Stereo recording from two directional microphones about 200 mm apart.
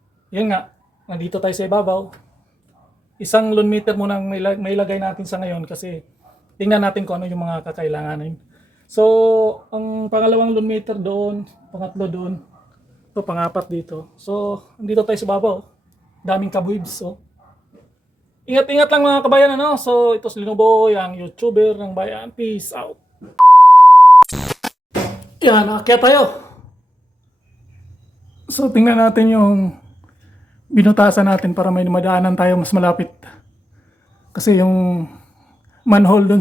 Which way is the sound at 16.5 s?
15° left (ahead or behind).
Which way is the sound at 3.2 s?
10° left (ahead or behind).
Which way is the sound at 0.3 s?
5° left (ahead or behind).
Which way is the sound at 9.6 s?
40° right (ahead or behind).